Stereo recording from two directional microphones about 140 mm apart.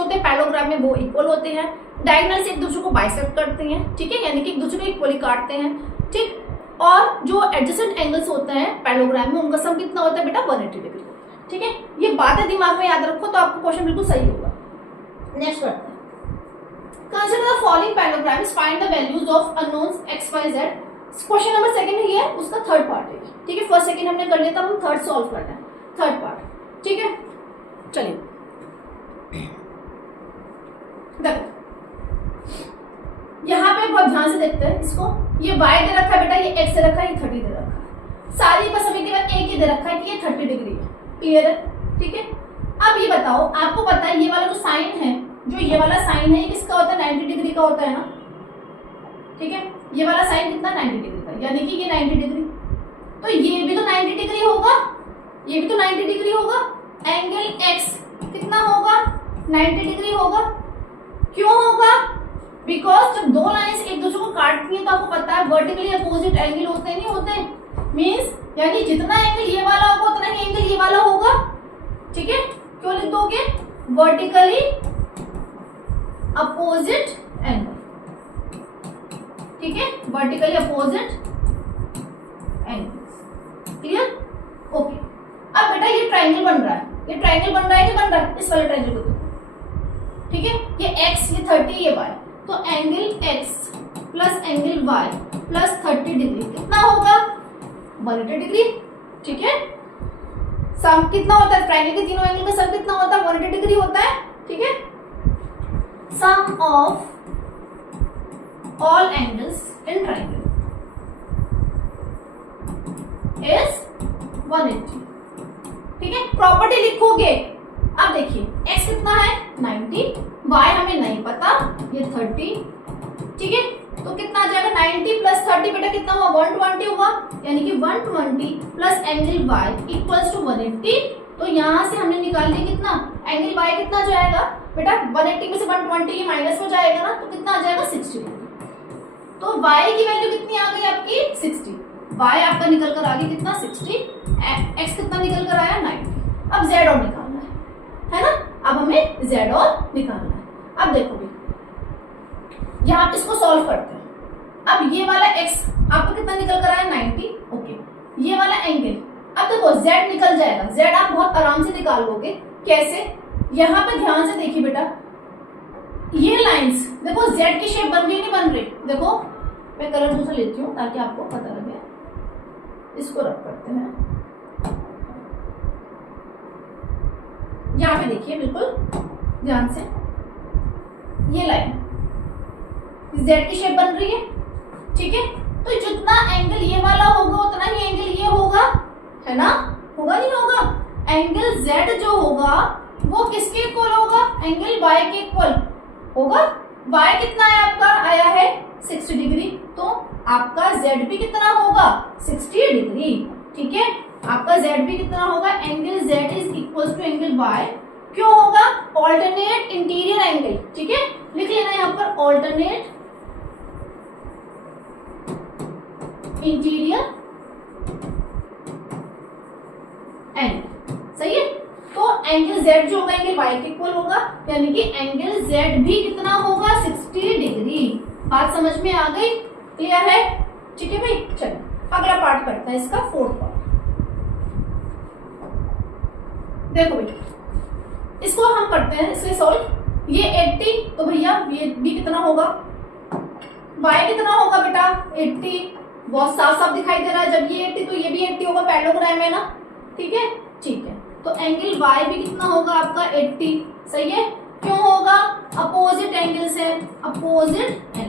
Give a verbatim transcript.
होते हैं पैरेललोग्राम में वो इक्वल होते हैं, डायगोनल से एक दूसरे को बाइसेक्ट करते हैं, ठीक है, यानी कि एक दूसरे को इक्वली काटते हैं, ठीक। और जो एडजेसेंट एंगल्स होते हैं पैरेललोग्राम में उनका सम कितना होता है बेटा एक सौ अस्सी डिग्री, ठीक है। ये बातें दिमाग में याद रखो तो आपको क्वेश्चन बिल्कुल सही होगा। नेक्स्ट बढ़ते हैं, consider the following parallelograms, find the values of unknowns x Y Z. Question number second है ये, उसका थर्ड पार्ट है, ठीक है। फर्स्ट सेकंड हमने कर लिया था, हम थर्ड सॉल्व करना है, थर्ड पार्ट, ठीक है। चलिए देखो यहाँ पे बहुत ध्यान से देखते हैं इसको, ये y दे रखा है बेटा, ये x दे रखा है, ये तीस दे रखा है, सारी बस हमें केवल एक ही दे रखा है कि ये तीस डिग्री है, क्लियर है, ठीक है। अब ये बताओ, आपको पता है ये वाला जो साइन है, जो ये वाला साइन है ये किसका होता है, नब्बे डिग्री का होता है ना, ठीक है। ये वाला साइन कितना नब्बे डिग्री का, यानी कि ये नब्बे डिग्री, तो ये भी तो नब्बे डिग्री होगा, ये भी तो नब्बे डिग्री होगा, एंगल x कितना होगा, नब्बे डिग्री होगा। क्यों होगा? बिकॉज जब दो लाइंस एक दूसरे को काटती हैं तो आपको पता है वर्टिकली अपोजिट एंगल होते नहीं होते, मींस यानी जितना एंगल ये वाला होगा उतना ही एंगल ये वाला होगा, ठीक है। क्यों लिख दोगे, वर्टिकली अपोजिट एंगल, ठीक है, vertically opposite angle, clear, okay. अब बेटा ये ट्रायंगल बन रहा है, ये ट्रायंगल बन रहा है कि बन रहा है, इस वाले ट्रायंगल को, ठीक है, ये x, ये तीस, ये y, तो angle x plus angle y plus तीस डिग्री कितना होगा, एक सौ अस्सी डिग्री, ठीक है। सम कितना होता है, ट्रायंगल के तीनों एंगल का सम कितना होता है, एक सौ अस्सी डिग्री होता है, ठीक है। सम of all angles in triangle is एक सौ अस्सी, ठीक है। प्रॉपर्टी लिखोगे, अब देखिए x कितना है नब्बे, y हमें नहीं पता, ये तीस, ठीक है, तो कितना आ जाएगा नब्बे प्लस तीस बेटा कितना हुआ, एक सौ बीस हुआ, यानी कि एक सौ बीस plus angle y equals to एक सौ अस्सी, तो यहाँ से हमने निकाल लिया कितना, एंगल y कितना जाएगा बेटा, एक सौ अस्सी में से एक सौ बीस ये माइनस हो जाएगा ना, तो कितना आ जाएगा साठ डिग्री, तो y की वैल्यू कितनी आ गई आपकी साठ, y आपका निकल कर आ गया कितना साठ, x कितना निकल कर आया नब्बे। अब z और निकालना है, है ना, अब हमें z और निकालना है। अब देखो यहाँ इसको सॉल्व करते हैं, अब ये वाला x आपको कितना निकल कर आया नब्बे, ओके, ये वाला एंगल, अब देखो z निकल जाएगा, z आप बहुत आराम से निकाल लोगे, कैसे, यहाँ पे ध्यान से देखिए बेटा, ये लाइंस देखो z की शेप बन रही नहीं बन रही, देखो मैं कलर दूसरा लेती हूँ ताकि आपको पता लगे, इसको रख करते हैं, यहाँ पे देखिए बिल्कुल ध्यान से, ये लाइन z की शेप बन रही है, ठीक है, तो जितना एंगल ये वाला होगा उतना ही एंगल ये होगा, है ना, होगा नहीं होगा, एंगल z जो होगा वो किसके इक्वल होगा, एंगल y के इक्वल होगा, y कितना है आपका, आया है साठ डिग्री, तो आपका z भी कितना होगा साठ डिग्री, ठीक है, आपका z भी कितना होगा, angle z is equal to angle y, क्यों होगा, ऑल्टरनेट इंटीरियर एंगल, ठीक है, लिख लेना यहाँ पर ऑल्टरनेट इंटीरियर एंगल, सही है, तो एंगल z जो होगा एंगल y के इक्वल होगा, यानी कि एंगल z भी कितना होगा साठ डिग्री, बात समझ में आ गई, क्लियर है, ठीक है भाई। चलो अगला पार्ट करता है इसका, फोर्थ पार्ट, देखो बेटा इसको हम करते हैं, इससे सॉल्व, ये अस्सी, तो भैया ये भी कितना होगा, y कितना होगा बेटा अस्सी, बहुत साफ साफ दिखाई दे रहा है, जब ये अस्सी तो ये भी अस्सी होगा, पैरेललोग्राम है ना, ठीक है, ठीक है, तो एंगल y भी कितना होगा आपका अस्सी, सही है, क्यों होगा, अपोजिट एंगल्स है, अपोजिट एंगल,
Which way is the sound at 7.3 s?
Centre (ahead or behind).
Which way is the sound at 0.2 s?
Centre (ahead or behind).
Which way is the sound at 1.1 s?
Centre (ahead or behind).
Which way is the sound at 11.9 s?
5° right (ahead or behind).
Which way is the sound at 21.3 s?
35° left (ahead or behind).